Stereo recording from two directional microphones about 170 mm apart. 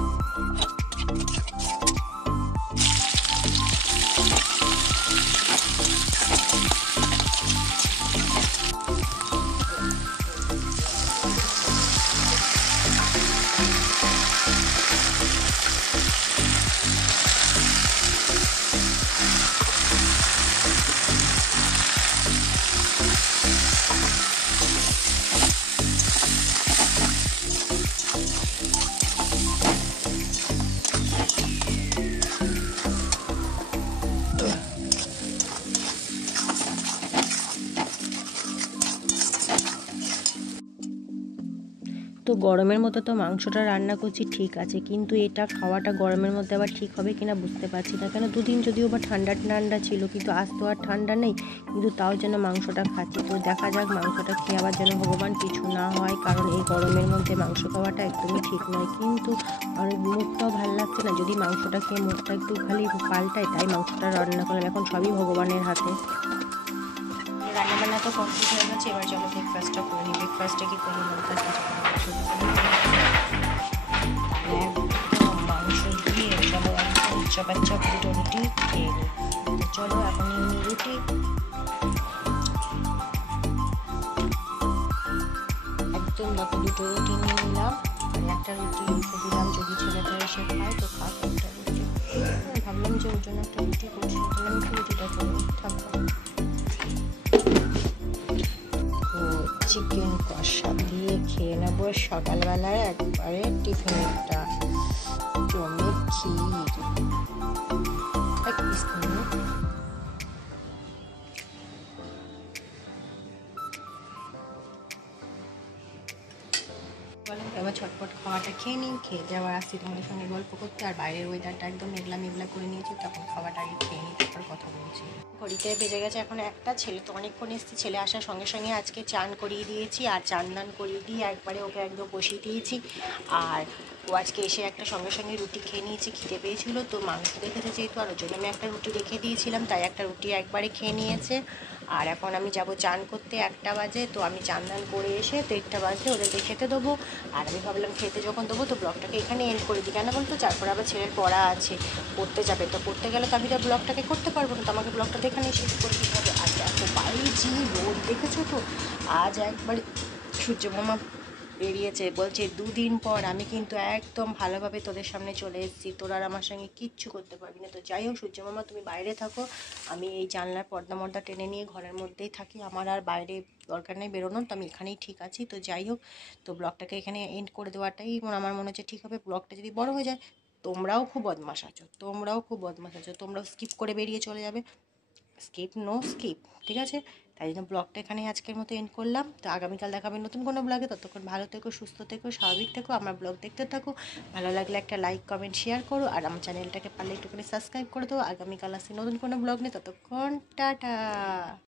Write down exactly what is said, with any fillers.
তো গরমের মধ্যে তো মাংসটা রান্না করছি ঠিক আছে, কিন্তু এটা খাওয়াটা গরমের মধ্যে আবার ঠিক হবে কিনা বুঝতে পারছি না। কেন দুদিন যদিও বা ঠান্ডা ঠান্ডা ছিল, কিন্তু আজ তো আর ঠান্ডা নেই, কিন্তু তাও যেন মাংসটা খাচ্ছি। তো দেখা যাক মাংসটা খেয়ে আবার যেন ভগবান কিছু না হয়, কারণ এই গরমের মধ্যে মাংস খাওয়াটা একদমই ঠিক নয়। কিন্তু অনেক মুখটাও ভালো লাগছে না, যদি মাংসটা খেয়ে মুখটা একটু খালি পাল্টায়, তাই মাংসটা রান্না করলাম। এখন সবই ভগবানের হাতে। রান্নাবান্না তো কমপ্লিট হয়ে গেছে, এবার চলো ব্রেকফাস্টটা করে নিই। ব্রেকফাস্টে কি করি বলতে মাংস দিয়ে চলো একদম চাপাচাপ দুটো রুটি খেয়ে নিই। তো চলো এখন রুটি একদম দেখো দুটো রুটি নিয়ে নিলাম, আর একটা রুটি রেখে দিলাম যদি ছেলেটা এসে খায় তো খাক একটা রুটি। ভাবলাম যে ওর জন্য একটা রুটি করছি, তাহলে আমি রুটিটা করবো থাকবো। চিকেন কষা দিয়ে খেয়ে নেবো সকালবেলায় একবারে টিফিনটা। জমে ক্ষীর এক পিস নিয়ে এবার ছটপট খাওয়াটা খেয়ে নিই। খেয়ে দিয়ে আবার আসছি তোমাদের সঙ্গে গল্প করতে। আর বাইরের ওয়েদারটা একদম মেঘলা মেঘলা করে নিয়েছি, তখন খাওয়াটা আগে খেয়ে নিই, তারপর কথা বলছি। ঘড়িতে বেজে গেছে এখন একটা। ছেলে তো অনেকক্ষণ এসেছি, ছেলে আসার সঙ্গে সঙ্গে আজকে চান করিয়ে দিয়েছি, আর চান দান করিয়ে দিয়ে একবারে ওকে একদম বসিয়ে দিয়েছি। আর ও আজকে এসে একটা সঙ্গে সঙ্গে রুটি খেয়ে নিয়েছি, খিদে পেয়েছিল তো মাংস রেখেছে যেহেতু, আর ওর জন্য আমি একটা রুটি রেখে দিয়েছিলাম, তাই একটা রুটি একবারে খেয়ে নিয়েছে। আর এখন আমি যাব চান করতে, একটা বাজে। তো আমি চান দান করে এসে দেড়টা বাজে ওদেরকে খেতে দেবো। আর আমি ভাবলাম খেতে যখন দেবো তো ব্লগটাকে এখানে এন্ড করে দিই, কেন বলতো তারপরে আবার ছেলের পড়া আছে, পড়তে যাবে। তো পড়তে গেলে তো আমি তো ব্লগটাকে করতে পারবো না, তো আমাকে ব্লগটা এখানে শেষ করে দিতে হবে। আর দেখো বাইরে যে রোদ দেখেছো তো, আজ একবারে সূর্যমামা বেরিয়েছে। বলছে দুদিন পর আমি কিন্তু একদম ভালোভাবে তোদের সামনে চলে এসেছি, তোরা আর আমার সঙ্গে কিচ্ছু করতে পারবি না। তো যাই হোক সূর্যমামা তুমি বাইরে থাকো, আমি এই জানলার পর্দা মর্দা টেনে নিয়ে ঘরের মধ্যেই থাকি, আমার আর বাইরে দরকার নেই বেরোনোর, তো আমি এখানেই ঠিক আছি। তো যাই হোক, তো ব্লগটাকে এখানে এন্ড করে দেওয়াটাই আমার মনে হচ্ছে ঠিক হবে। ব্লগটা যদি বড় হয়ে যায়, তোমরাও খুব বদমাশ আছো, তোমরাও খুব বদমাশ আছো, তোমরাও স্কিপ করে বেরিয়ে চলে যাবে। স্কিপ নো স্কিপ, ঠিক আছে? তাই জন্য ব্লগটা এখানে আজকের মতো এন্ড করলাম। তো আগামীকাল দেখাবে নতুন কোনো ব্লগে, ততক্ষণ ভালো থেকো, সুস্থ থেকো, স্বাভাবিক থেকো, আমার ব্লগ দেখতে থাকো। ভালো লাগলে একটা লাইক কমেন্ট শেয়ার করো, আর আমার চ্যানেলটাকে পারলে একটুখানি সাবস্ক্রাইব করে দেবো। আগামীকাল আসছি নতুন কোনো ব্লগ নিয়ে, ততক্ষণ টাটা।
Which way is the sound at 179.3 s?
5° left (ahead or behind).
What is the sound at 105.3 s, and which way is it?
Speech, centre (ahead or behind).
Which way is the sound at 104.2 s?
Centre (ahead or behind).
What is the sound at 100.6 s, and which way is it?
Speech, centre (ahead or behind).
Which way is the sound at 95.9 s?
Centre (ahead or behind).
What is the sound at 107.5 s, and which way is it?
Music, centre (ahead or behind).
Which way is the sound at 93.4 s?
Centre (ahead or behind).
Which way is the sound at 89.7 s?
5° right (ahead or behind).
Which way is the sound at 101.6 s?
10° left (ahead or behind).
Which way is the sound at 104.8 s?
25° left (ahead or behind).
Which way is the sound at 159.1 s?
Centre (ahead or behind).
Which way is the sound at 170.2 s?
5° left (ahead or behind).